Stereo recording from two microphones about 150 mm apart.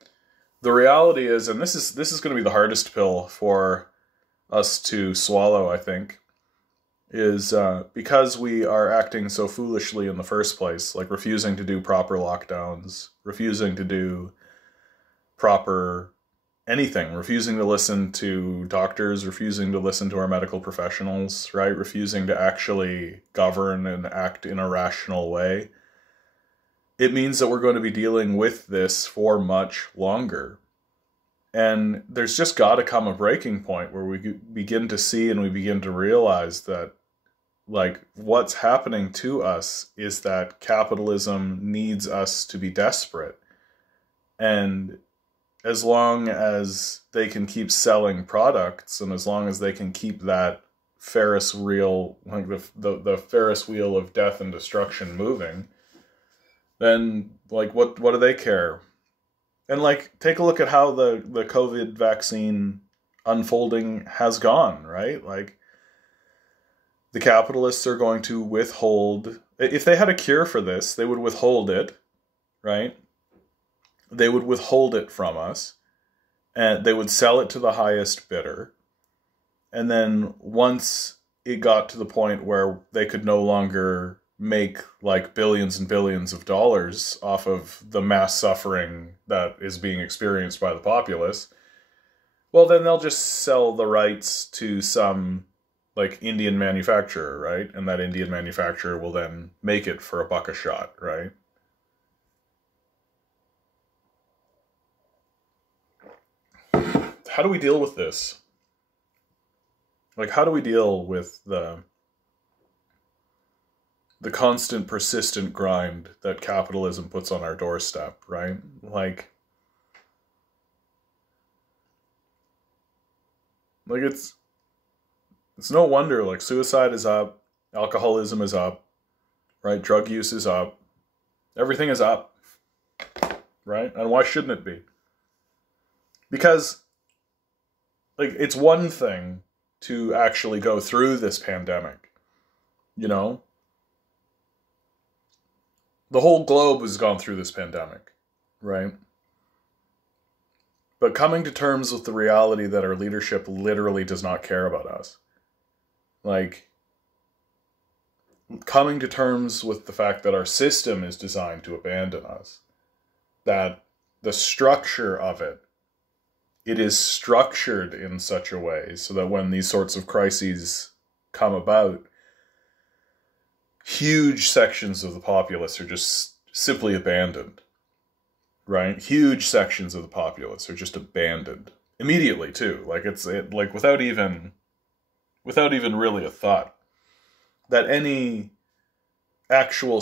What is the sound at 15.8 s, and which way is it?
Speech, 15° right (ahead or behind).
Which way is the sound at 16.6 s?
Centre (ahead or behind).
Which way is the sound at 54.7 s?
20° right (ahead or behind).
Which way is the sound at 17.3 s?
20° right (ahead or behind).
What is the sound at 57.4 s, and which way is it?
Speech, centre (ahead or behind).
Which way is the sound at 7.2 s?
Centre (ahead or behind).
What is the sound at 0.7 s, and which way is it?
Speech, 10° right (ahead or behind).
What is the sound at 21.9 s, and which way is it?
Speech, 5° left (ahead or behind).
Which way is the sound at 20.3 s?
Centre (ahead or behind).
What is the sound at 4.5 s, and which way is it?
Speech, centre (ahead or behind).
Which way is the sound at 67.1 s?
Centre (ahead or behind).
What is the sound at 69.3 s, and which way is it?
Speech, centre (ahead or behind).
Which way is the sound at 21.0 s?
10° right (ahead or behind).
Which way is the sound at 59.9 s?
Centre (ahead or behind).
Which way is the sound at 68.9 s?
15° right (ahead or behind).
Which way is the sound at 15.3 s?
Centre (ahead or behind).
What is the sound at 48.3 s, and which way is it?
Speech, centre (ahead or behind).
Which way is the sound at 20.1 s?
10° right (ahead or behind).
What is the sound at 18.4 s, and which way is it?
Speech, centre (ahead or behind).